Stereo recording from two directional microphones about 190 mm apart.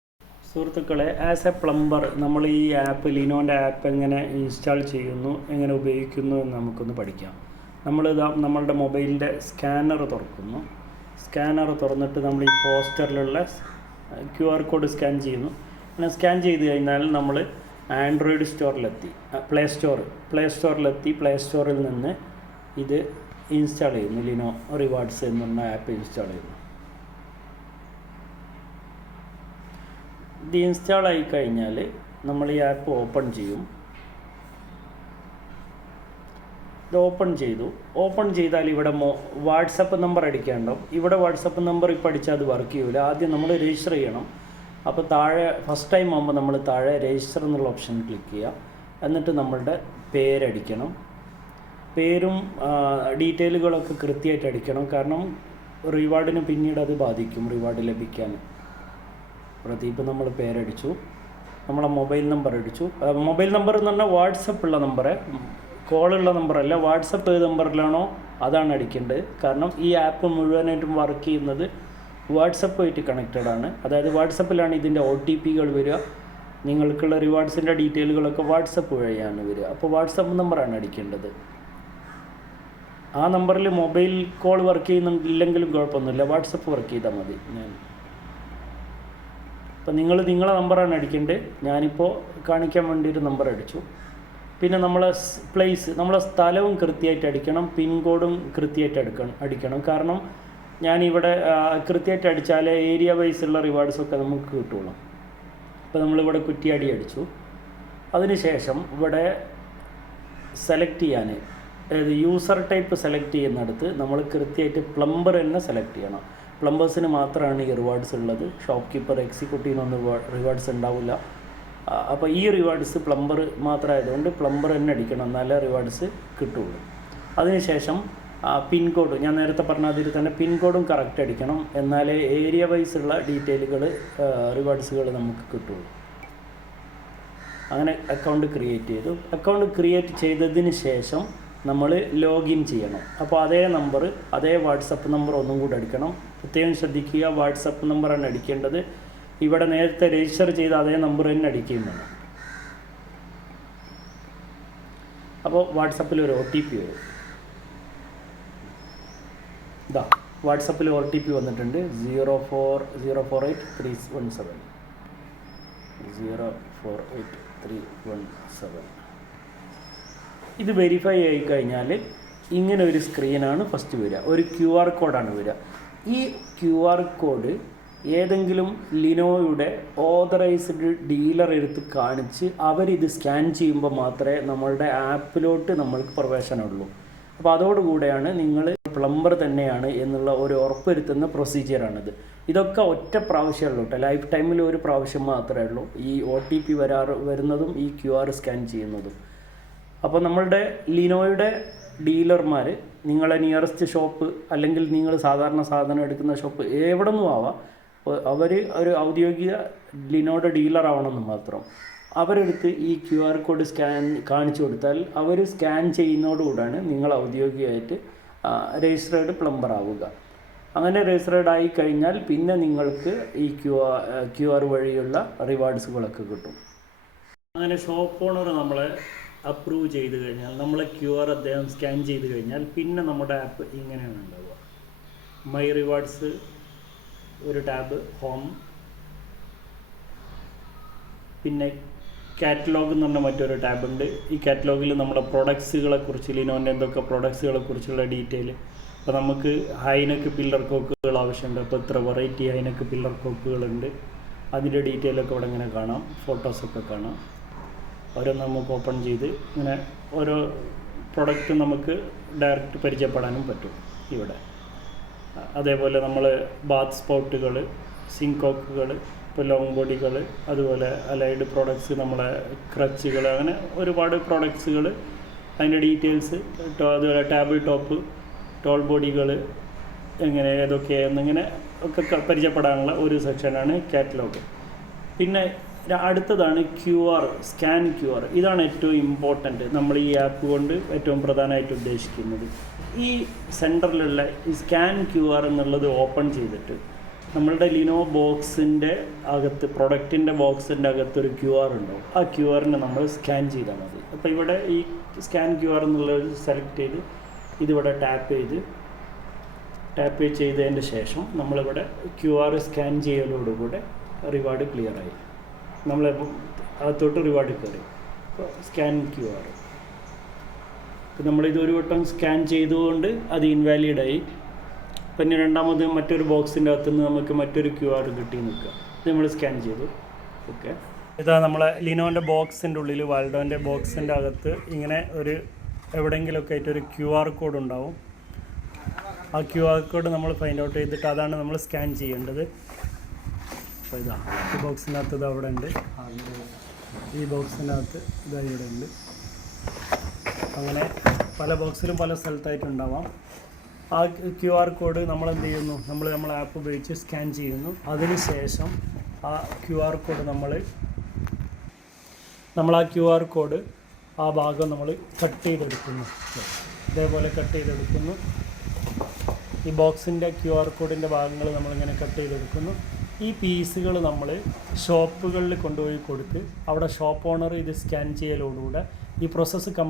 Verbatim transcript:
സുഹൃത്തുക്കളെ, as A plumber നമ്മൾ ഈ ആപ്പ് ലിനോൻ്റെ ആപ്പ് എങ്ങനെ ഇൻസ്റ്റാൾ ചെയ്യുന്നു, എങ്ങനെ ഉപയോഗിക്കുന്നു എന്ന് നമുക്കൊന്ന് പഠിക്കാം. നമ്മൾ നമ്മളുടെ മൊബൈലിൻ്റെ സ്കാനർ തുറക്കുന്നു. സ്കാനർ തുറന്നിട്ട് നമ്മൾ ഈ പോസ്റ്ററിലുള്ള ക്യു ആർ കോഡ് സ്കാൻ ചെയ്യുന്നു. അങ്ങനെ സ്കാൻ ചെയ്ത് കഴിഞ്ഞാൽ നമ്മൾ Android സ്റ്റോറിലെത്തി, play store play സ്റ്റോറിലെത്തി play സ്റ്റോറിൽ നിന്ന് ഇത് ഇൻസ്റ്റാൾ ചെയ്യുന്നു. ലിനോ റിവാർഡ്സ് എന്നുള്ള ആപ്പ് ഇൻസ്റ്റാൾ ചെയ്യുന്നു. ഇത് ഇൻസ്റ്റാൾ ആയി കഴിഞ്ഞാൽ നമ്മൾ ഈ ആപ്പ് ഓപ്പൺ ചെയ്യും. ഇത് ഓപ്പൺ ചെയ്തു. ഓപ്പൺ ചെയ്താൽ ഇവിടെ മോ വാട്സപ്പ് നമ്പർ അടിക്കാനുണ്ടാവും. ഇവിടെ വാട്സപ്പ് നമ്പർ ഇപ്പോൾ അടിച്ചാൽ അത് വർക്ക് ചെയ്യില്ല. ആദ്യം നമ്മൾ രജിസ്റ്റർ ചെയ്യണം. അപ്പോൾ താഴെ ഫസ്റ്റ് ടൈം ആകുമ്പോൾ നമ്മൾ താഴെ രജിസ്റ്റർ എന്നുള്ള ഓപ്ഷൻ ക്ലിക്ക് ചെയ്യുക. എന്നിട്ട് നമ്മളുടെ പേരടിക്കണം. പേരും ഡീറ്റെയിലുകളൊക്കെ കൃത്യമായിട്ട് അടിക്കണം. കാരണം റിവാർഡിന് പിന്നീട് അത് ബാധിക്കും, റിവാർഡ് ലഭിക്കാൻ. പ്രദീപ് നമ്മൾ പേരടിച്ചു, നമ്മളെ മൊബൈൽ നമ്പർ അടിച്ചു. മൊബൈൽ നമ്പർ എന്ന് പറഞ്ഞാൽ വാട്സപ്പുള്ള നമ്പറ്, കോളുള്ള നമ്പറല്ല. വാട്സപ്പ് ഏത് നമ്പറിലാണോ അതാണ് അടിക്കേണ്ടത്. കാരണം ഈ ആപ്പ് മുഴുവനായിട്ടും വർക്ക് ചെയ്യുന്നത് വാട്സപ്പുമായിട്ട് കണക്റ്റഡ് ആണ്. അതായത് വാട്സപ്പിലാണ് ഇതിൻ്റെ ഒ ടി പികൾ വരിക. നിങ്ങൾക്കുള്ള റിവാർഡ്സിൻ്റെ ഡീറ്റെയിലുകളൊക്കെ വാട്സപ്പ് വഴിയാണ് വരിക. അപ്പോൾ വാട്സപ്പ് നമ്പറാണ് അടിക്കേണ്ടത്. ആ നമ്പറിൽ മൊബൈൽ കോൾ വർക്ക് ചെയ്യുന്നില്ലെങ്കിലും കുഴപ്പമൊന്നുമില്ല, വാട്സപ്പ് വർക്ക് ചെയ്താൽ മതി. ഞാൻ അപ്പോൾ നിങ്ങൾ നിങ്ങളെ നമ്പറാണ് അടിക്കേണ്ടത്. ഞാനിപ്പോൾ കാണിക്കാൻ വേണ്ടി ഒരു നമ്പർ അടിച്ചു. പിന്നെ നമ്മളെ പ്ലേസ്, നമ്മളെ സ്ഥലവും കൃത്യമായിട്ട് അടിക്കണം, പിൻകോഡും കൃത്യമായിട്ട് അടിക്കണം അടിക്കണം കാരണം ഞാനിവിടെ കൃത്യമായിട്ട് അടിച്ചാലേ ഏരിയ വൈസുള്ള റിവാർഡ്സൊക്കെ നമുക്ക് കിട്ടുള്ളൂ. അപ്പോൾ നമ്മളിവിടെ കുറ്റിയാടി അടിച്ചു. അതിനുശേഷം ഇവിടെ സെലക്ട് ചെയ്യാൻ, അതായത് യൂസർ ടൈപ്പ് സെലക്ട് ചെയ്യുന്നിടത്ത് നമ്മൾ കൃത്യമായിട്ട് പ്ലംബർ തന്നെ സെലക്ട് ചെയ്യണം. പ്ലംബേഴ്സിന് മാത്രമാണ് ഈ റിവാർഡ്സ് ഉള്ളത്. ഷോപ്പ് കീപ്പർ, എക്സിക്യൂട്ടീവിനൊന്നും റിവാർഡ്സ് ഉണ്ടാവില്ല. അപ്പോൾ ഈ റിവാർഡ്സ് പ്ലംബർ മാത്രമായതുകൊണ്ട് പ്ലംബർ തന്നെ അടിക്കണം, എന്നാലേ റിവാർഡ്സ് കിട്ടുള്ളൂ. അതിനുശേഷം പിൻകോഡ്, ഞാൻ നേരത്തെ പറഞ്ഞ അതിൽ തന്നെ പിൻകോഡും കറക്റ്റ് അടിക്കണം, എന്നാലേ ഏരിയ വൈസുള്ള ഡീറ്റെയിലുകൾ റിവാർഡ്സുകൾ നമുക്ക് കിട്ടുള്ളൂ. അങ്ങനെ അക്കൗണ്ട് ക്രിയേറ്റ് ചെയ്തു. അക്കൗണ്ട് ക്രിയേറ്റ് ചെയ്തതിന് ശേഷം നമ്മൾ ലോഗിൻ ചെയ്യണം. അപ്പോൾ അതേ നമ്പർ, അതേ വാട്സപ്പ് നമ്പർ ഒന്നും കൂടി അടിക്കണം. പ്രത്യേകം ശ്രദ്ധിക്കുക, വാട്സപ്പ് നമ്പറാണ് അടിക്കേണ്ടത്. ഇവിടെ നേരത്തെ രജിസ്റ്റർ ചെയ്ത അതേ നമ്പർ തന്നെ അടിക്കുകയും വേണം. അപ്പോൾ വാട്സപ്പിൽ ഒരു ഒ ടി പി വരും. ഇതാ വാട്സപ്പിൽ ഒ ടി പി വന്നിട്ടുണ്ട്. Zero four zero four eight three one seven zero four eight three one seven ഇത് വെരിഫൈ ആയി കഴിഞ്ഞാൽ ഇങ്ങനെ ഒരു സ്ക്രീനാണ് ഫസ്റ്റ് വരിക. ഒരു ക്യു ആർ കോഡാണ് വരിക. ഈ ക്യു ആർ കോഡ് ഏതെങ്കിലും ലിനോയുടെ ഓതറൈസ്ഡ് ഡീലർ എടുത്ത് കാണിച്ച് അവരിത് സ്കാൻ ചെയ്യുമ്പോൾ മാത്രമേ നമ്മളുടെ ആപ്പിലോട്ട് നമ്മൾക്ക് പ്രവേശനമുള്ളൂ. അപ്പോൾ അതോടുകൂടെയാണ് നിങ്ങൾ പ്ലംബർ തന്നെയാണ് എന്നുള്ള ഒരു ഉറപ്പുവരുത്തുന്ന പ്രൊസീജിയറാണിത്. ഇതൊക്കെ ഒറ്റ പ്രാവശ്യമേ കേട്ടോ, ലൈഫ് ടൈമിൽ ഒരു പ്രാവശ്യം മാത്രമേ ഉള്ളൂ ഈ ഒ ടി പി വരാറ് വരുന്നതും ഈ ക്യു ആർ സ്കാൻ ചെയ്യുന്നതും. അപ്പോൾ നമ്മളുടെ ലിനോയുടെ ഡീലർമാർ നിങ്ങളെ നിയറസ്റ്റ് ഷോപ്പ് അല്ലെങ്കിൽ നിങ്ങൾ സാധാരണ സാധനം എടുക്കുന്ന ഷോപ്പ് എവിടെ നിന്നും ആവാം, അവർ ഒരു ഔദ്യോഗിക ലിനോയുടെ ഡീലർ ആവണമെന്ന് മാത്രം. അവരെടുത്ത് ഈ ക്യു ആർ കോഡ് സ്കാൻ കാണിച്ചു കൊടുത്താൽ അവർ സ്കാൻ ചെയ്യുന്നതോടുകൂടാണ് നിങ്ങൾ ഔദ്യോഗികമായിട്ട് രജിസ്റ്റേർഡ് പ്ലംബർ ആവുക. അങ്ങനെ രജിസ്റ്റേർഡ് ആയി കഴിഞ്ഞാൽ പിന്നെ നിങ്ങൾക്ക് ഈ ക്യു ആർ ക്യു ആർ വഴിയുള്ള റിവാർഡ്സുകളൊക്കെ കിട്ടും. അങ്ങനെ ഷോപ്പ് ഓണർ നമ്മളെ അപ്രൂവ് ചെയ്ത് കഴിഞ്ഞാൽ, നമ്മളെ ക്യു ആർ അദ്ദേഹം സ്കാൻ ചെയ്ത് കഴിഞ്ഞാൽ പിന്നെ നമ്മുടെ ആപ്പ് ഇങ്ങനെയാണ് ഉണ്ടാവുക. മൈ റിവാർഡ്സ് ഒരു ടാബ്, ഹോം, പിന്നെ കാറ്റലോഗ് എന്ന് പറഞ്ഞ മറ്റൊരു ടാബുണ്ട്. ഈ കാറ്റലോഗിൽ നമ്മുടെ പ്രൊഡക്ട്സുകളെ കുറിച്ച്, ലിനോൻ്റെ എന്തൊക്കെ പ്രൊഡക്ട്സുകളെ കുറിച്ചുള്ള ഡീറ്റെയിൽ. അപ്പോൾ നമുക്ക് ഹൈനെക്ക് പില്ലർ കോക്കുകൾ ആവശ്യമുണ്ട്, അപ്പോൾ ഇത്ര വെറൈറ്റി ഹൈനെക്ക് പില്ലർ കോക്കുകളുണ്ട്, അതിൻ്റെ ഡീറ്റെയിലൊക്കെ ഇവിടെ ഇങ്ങനെ കാണാം, ഫോട്ടോസൊക്കെ കാണാം. ഓരോന്ന് നമുക്ക് ഓപ്പൺ ചെയ്ത് ഇങ്ങനെ ഓരോ പ്രൊഡക്റ്റ് നമുക്ക് ഡയറക്റ്റ് പരിചയപ്പെടാനും പറ്റും ഇവിടെ. അതേപോലെ നമ്മൾ ബാത്ത് സ്പോട്ടുകൾ, സിങ്കോക്കുകൾ, ഇപ്പോൾ ലോങ് ബോഡികൾ, അതുപോലെ അലൈഡ് പ്രോഡക്ട്സ്, നമ്മളെ ക്രച്ചുകൾ, അങ്ങനെ ഒരുപാട് പ്രോഡക്ട്സുകൾ, അതിൻ്റെ ഡീറ്റെയിൽസ്, അതുപോലെ ടേബിൾ ടോപ്പ്, ടോൾ ബോഡികൾ എങ്ങനെ ഏതൊക്കെയെന്നിങ്ങനെ ഒക്കെ പരിചയപ്പെടാനുള്ള ഒരു സെക്ഷനാണ് കാറ്റലോഗ്. പിന്നെ അടുത്തതാണ് Q R, scan Q R. ഇതാണ് ഏറ്റവും ഇമ്പോർട്ടൻറ്റ് നമ്മൾ ഈ ആപ്പ് കൊണ്ട് ഏറ്റവും പ്രധാനമായിട്ട് ഉദ്ദേശിക്കുന്നത്. ഈ സെൻറ്ററിലുള്ള ഈ സ്കാൻ ക്യു ആർ എന്നുള്ളത് ഓപ്പൺ ചെയ്തിട്ട് നമ്മളുടെ ലിനോ ബോക്സിൻ്റെ അകത്ത്, പ്രൊഡക്റ്റിൻ്റെ ബോക്സിൻ്റെ അകത്തൊരു ക്യു ആർ ഉണ്ടാവും. ആ ക്യു ആറിനെ നമ്മൾ സ്കാൻ ചെയ്താൽ മതി. അപ്പോൾ ഇവിടെ ഈ സ്കാൻ ക്യു ആർ എന്നുള്ളത് സെലക്ട് ചെയ്ത് ഇതിവിടെ ടാപ്പ് ചെയ്ത് ടാപ്പ് ചെയ്തതിൻ്റെ ശേഷം നമ്മളിവിടെ ക്യു ആർ സ്കാൻ ചെയ്യലോടുകൂടെ റിവാർഡ് ക്ലിയറായി, നമ്മളിപ്പോൾ അകത്തോട്ട് റിവാർഡ് കയറി. അപ്പോൾ സ്കാൻ ക്യു ആർ നമ്മളിത് ഒരു വട്ടം സ്കാൻ ചെയ്തുകൊണ്ട് അത് ഇൻവാലിഡായി. പിന്നെ രണ്ടാമത് മറ്റൊരു ബോക്സിൻ്റെ അകത്തുനിന്ന് നമുക്ക് മറ്റൊരു ക്യു ആർ കിട്ടി നിൽക്കുക. ഇത് നമ്മൾ സ്കാൻ ചെയ്തു. ഓക്കെ, ഇതാ നമ്മളെ ലിനോൻ്റെ ബോക്സിൻ്റെ ഉള്ളിൽ, വാൽഡോൻ്റെ ബോക്സിൻ്റെ അകത്ത് ഇങ്ങനെ ഒരു എവിടെയെങ്കിലുമൊക്കെ ആയിട്ടൊരു ക്യു ആർ കോഡ് ഉണ്ടാവും. ആ ക്യു ആർ കോഡ് നമ്മൾ ഫൈൻഡ് ഔട്ട് ചെയ്തിട്ട് അതാണ് നമ്മൾ സ്കാൻ ചെയ്യേണ്ടത്. അപ്പോൾ ഇതാ ഈ ബോക്സിനകത്ത് ഇത് അവിടെ ഉണ്ട്, ഈ ബോക്സിനകത്ത് ഇതാ ഇവിടെ ഉണ്ട്. അങ്ങനെ പല ബോക്സിലും പല സ്ഥലത്തായിട്ടുണ്ടാവാം. ആ ക്യു ആർ കോഡ് നമ്മൾ എന്ത് ചെയ്യുന്നു, നമ്മൾ നമ്മൾ ആപ്പ് ഉപയോഗിച്ച് സ്കാൻ ചെയ്യുന്നു. അതിന് ശേഷം ആ ക്യു ആർ കോഡ് നമ്മൾ നമ്മൾ ആ ക്യു ആർ കോഡ് ആ ഭാഗം നമ്മൾ കട്ട് ചെയ്തെടുക്കുന്നു. ഇതേപോലെ കട്ട് ചെയ്തെടുക്കുന്നു. ഈ ബോക്സിൻ്റെ ക്യു ആർ കോഡിൻ്റെ ഭാഗങ്ങൾ നമ്മളിങ്ങനെ കട്ട് ചെയ്തെടുക്കുന്നു. ഈ പീസുകൾ നമ്മൾ ഷോപ്പുകളിൽ കൊണ്ടുപോയി കൊടുത്ത് അവിടെ ഷോപ്പ് ഓണർ ഇത് സ്കാൻ ചെയ്യലോടുകൂടെ ഈ പ്രോസസ്സ്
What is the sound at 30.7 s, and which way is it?
Speech, 10° right (ahead or behind).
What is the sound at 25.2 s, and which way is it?
Speech, 15° right (ahead or behind).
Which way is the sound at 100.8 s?
10° right (ahead or behind).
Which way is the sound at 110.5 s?
10° right (ahead or behind).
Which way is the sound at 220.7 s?
15° right (ahead or behind).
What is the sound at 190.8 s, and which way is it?
Speech, 10° right (ahead or behind).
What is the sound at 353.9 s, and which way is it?
A man's voice, 20° left (ahead or behind).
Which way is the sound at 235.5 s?
15° right (ahead or behind).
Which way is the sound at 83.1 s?
10° right (ahead or behind).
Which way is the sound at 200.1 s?
5° right (ahead or behind).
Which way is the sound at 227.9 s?
10° right (ahead or behind).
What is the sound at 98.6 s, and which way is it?
Speech, 10° right (ahead or behind).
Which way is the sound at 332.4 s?
Centre (ahead or behind).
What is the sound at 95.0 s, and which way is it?
Speech, 10° right (ahead or behind).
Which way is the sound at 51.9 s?
10° right (ahead or behind).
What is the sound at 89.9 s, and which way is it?
A man's voice, 10° right (ahead or behind).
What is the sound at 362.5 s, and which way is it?
Speech, centre (ahead or behind).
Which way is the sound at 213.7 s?
25° right (ahead or behind).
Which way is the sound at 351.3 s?
20° left (ahead or behind).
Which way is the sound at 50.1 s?
10° right (ahead or behind).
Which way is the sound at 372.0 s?
30° left (ahead or behind).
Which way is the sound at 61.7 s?
10° right (ahead or behind).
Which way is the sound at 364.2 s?
30° left (ahead or behind).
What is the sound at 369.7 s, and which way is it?
Speech, 25° left (ahead or behind).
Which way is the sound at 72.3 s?
5° right (ahead or behind).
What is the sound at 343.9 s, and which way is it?
Speech, 15° left (ahead or behind).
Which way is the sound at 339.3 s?
10° left (ahead or behind).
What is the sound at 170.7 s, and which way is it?
Speech, 10° right (ahead or behind).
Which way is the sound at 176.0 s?
10° right (ahead or behind).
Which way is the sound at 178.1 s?
15° right (ahead or behind).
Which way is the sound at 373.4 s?
25° left (ahead or behind).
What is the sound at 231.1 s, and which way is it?
Speech, 10° right (ahead or behind).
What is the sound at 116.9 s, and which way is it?
Speech, 10° right (ahead or behind).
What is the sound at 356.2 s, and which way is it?
Speech, 15° left (ahead or behind).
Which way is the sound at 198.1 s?
10° right (ahead or behind).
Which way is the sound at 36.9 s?
10° right (ahead or behind).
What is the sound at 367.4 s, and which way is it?
Speech, 35° left (ahead or behind).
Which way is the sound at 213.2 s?
25° right (ahead or behind).